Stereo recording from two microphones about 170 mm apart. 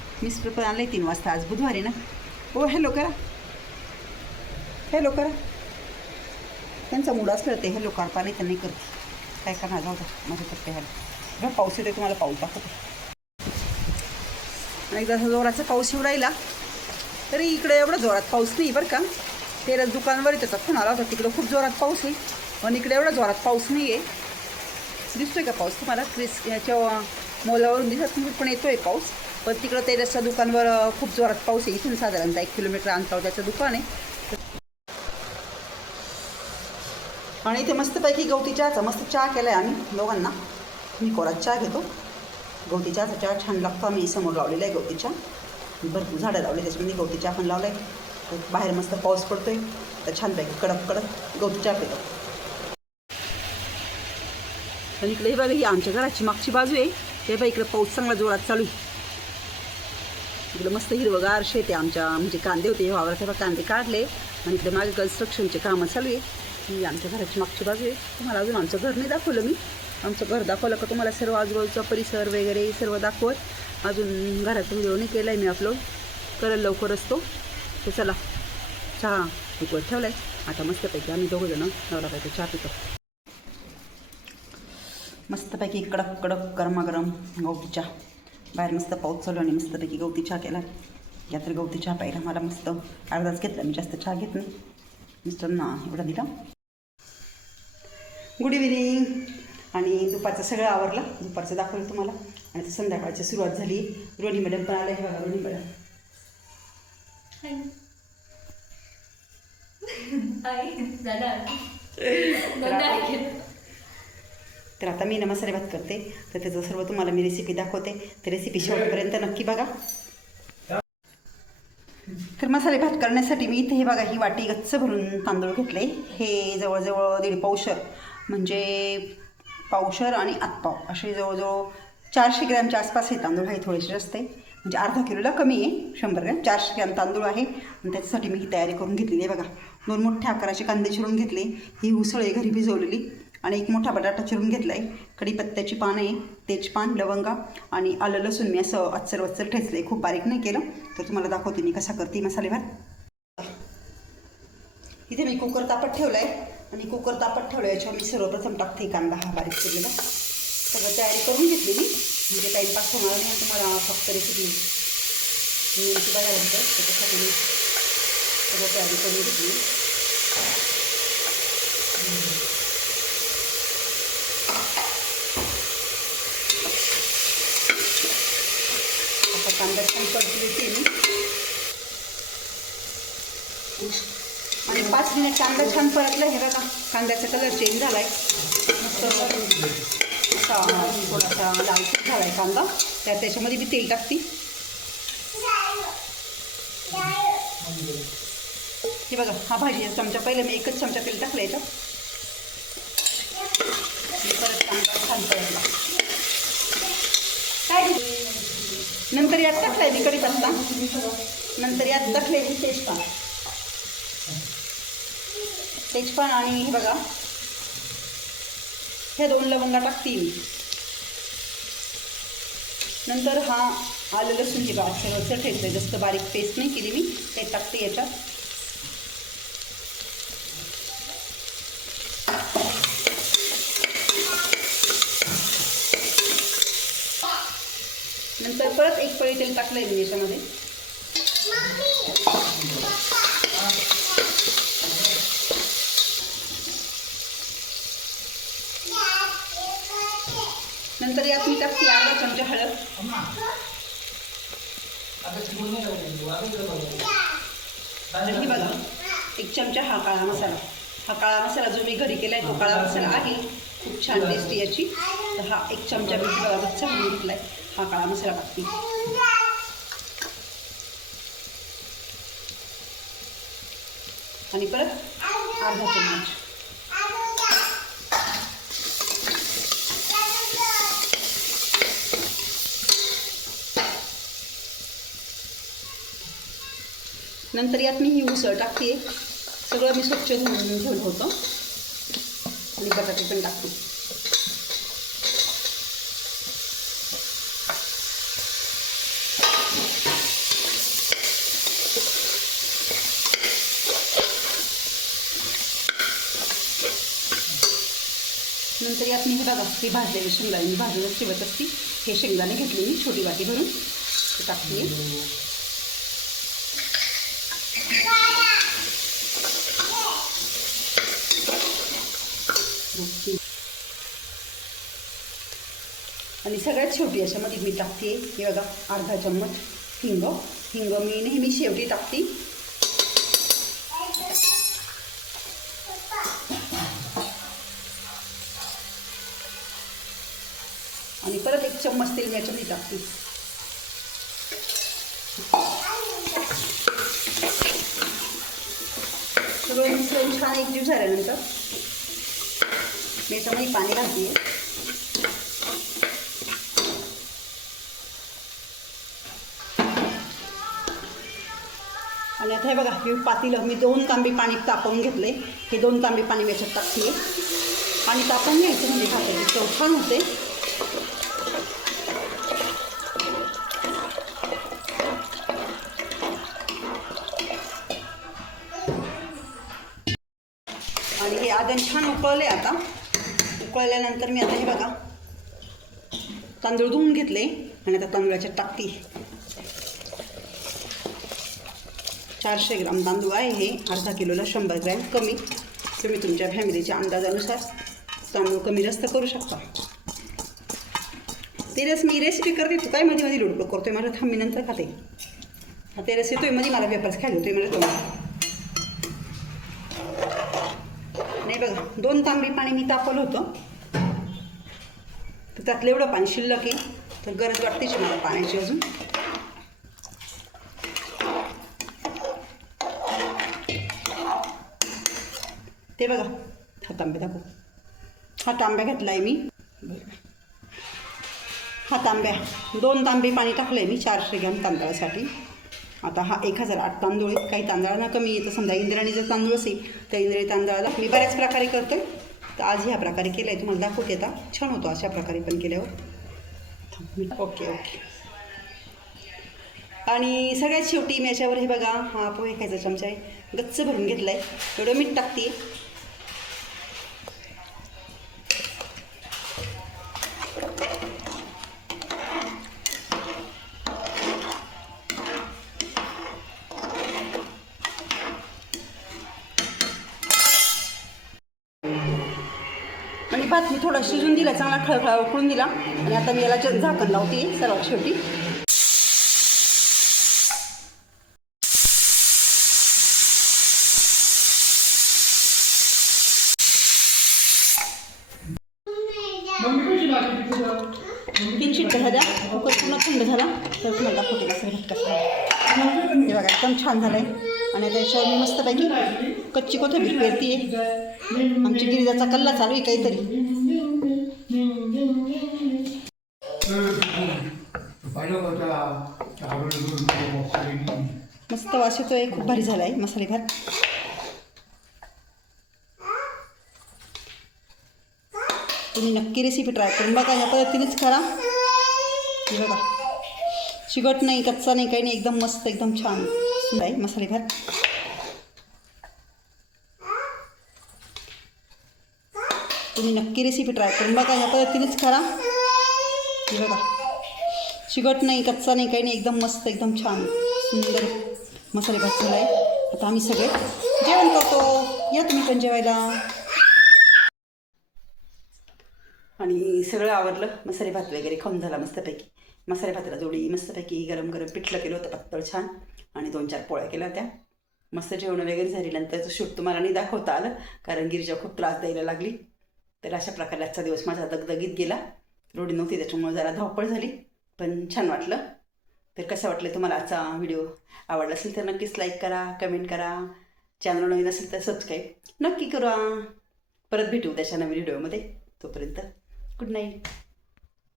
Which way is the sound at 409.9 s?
20° right (ahead or behind).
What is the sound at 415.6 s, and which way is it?
Speech, 50° right (ahead or behind).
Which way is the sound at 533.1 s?
35° left (ahead or behind).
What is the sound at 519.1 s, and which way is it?
A woman's voice, 35° left (ahead or behind).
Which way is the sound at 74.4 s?
5° left (ahead or behind).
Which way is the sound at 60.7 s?
Centre (ahead or behind).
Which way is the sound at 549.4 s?
10° right (ahead or behind).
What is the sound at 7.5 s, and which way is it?
Speech, 5° right (ahead or behind).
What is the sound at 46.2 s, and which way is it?
A woman's voice, 15° right (ahead or behind).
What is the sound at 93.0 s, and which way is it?
A woman's voice, centre (ahead or behind).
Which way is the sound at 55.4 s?
5° left (ahead or behind).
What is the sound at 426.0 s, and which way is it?
A man's voice, 50° right (ahead or behind).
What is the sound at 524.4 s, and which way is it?
A woman's voice, 35° left (ahead or behind).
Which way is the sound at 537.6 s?
35° left (ahead or behind).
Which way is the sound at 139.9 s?
Centre (ahead or behind).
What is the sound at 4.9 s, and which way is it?
Speech, 15° right (ahead or behind).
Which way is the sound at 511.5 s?
35° left (ahead or behind).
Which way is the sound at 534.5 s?
35° left (ahead or behind).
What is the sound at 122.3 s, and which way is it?
A woman's voice, 5° right (ahead or behind).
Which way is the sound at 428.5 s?
55° right (ahead or behind).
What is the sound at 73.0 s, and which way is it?
A woman's voice, 5° left (ahead or behind).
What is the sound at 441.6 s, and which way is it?
A woman's voice, 45° right (ahead or behind).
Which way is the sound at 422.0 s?
35° right (ahead or behind).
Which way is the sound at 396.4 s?
70° right (ahead or behind).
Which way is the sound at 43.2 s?
10° right (ahead or behind).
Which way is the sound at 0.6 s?
5° right (ahead or behind).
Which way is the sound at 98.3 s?
10° right (ahead or behind).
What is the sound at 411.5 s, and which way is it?
A woman's voice, 60° right (ahead or behind).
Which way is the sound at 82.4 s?
5° left (ahead or behind).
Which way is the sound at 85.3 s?
5° right (ahead or behind).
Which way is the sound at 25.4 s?
Centre (ahead or behind).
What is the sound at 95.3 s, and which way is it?
A woman's voice, 10° right (ahead or behind).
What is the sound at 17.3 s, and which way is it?
Speech, centre (ahead or behind).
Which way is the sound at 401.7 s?
70° right (ahead or behind).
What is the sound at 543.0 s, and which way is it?
A woman's voice, 35° left (ahead or behind).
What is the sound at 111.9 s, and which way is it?
A woman's voice, 10° right (ahead or behind).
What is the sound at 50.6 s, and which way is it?
Speech, 15° right (ahead or behind).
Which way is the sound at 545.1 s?
40° left (ahead or behind).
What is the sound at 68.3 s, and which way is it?
Speech, 15° left (ahead or behind).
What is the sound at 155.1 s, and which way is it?
A woman's voice, 60° right (ahead or behind).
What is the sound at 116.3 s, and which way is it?
A woman's voice, 10° right (ahead or behind).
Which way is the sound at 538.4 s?
30° left (ahead or behind).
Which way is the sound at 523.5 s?
30° left (ahead or behind).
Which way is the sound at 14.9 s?
Centre (ahead or behind).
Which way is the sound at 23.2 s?
Centre (ahead or behind).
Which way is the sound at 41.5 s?
10° right (ahead or behind).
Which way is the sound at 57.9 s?
Centre (ahead or behind).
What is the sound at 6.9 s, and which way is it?
Speech, 15° right (ahead or behind).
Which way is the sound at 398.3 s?
70° right (ahead or behind).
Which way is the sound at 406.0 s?
65° right (ahead or behind).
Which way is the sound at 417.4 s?
65° right (ahead or behind).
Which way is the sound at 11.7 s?
5° right (ahead or behind).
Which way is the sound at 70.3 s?
5° left (ahead or behind).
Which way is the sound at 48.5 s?
15° right (ahead or behind).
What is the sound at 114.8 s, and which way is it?
A woman's voice, 5° right (ahead or behind).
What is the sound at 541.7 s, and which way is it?
A child's voice, 30° left (ahead or behind).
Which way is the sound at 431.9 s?
50° right (ahead or behind).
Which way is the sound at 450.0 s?
55° right (ahead or behind).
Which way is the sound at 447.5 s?
55° right (ahead or behind).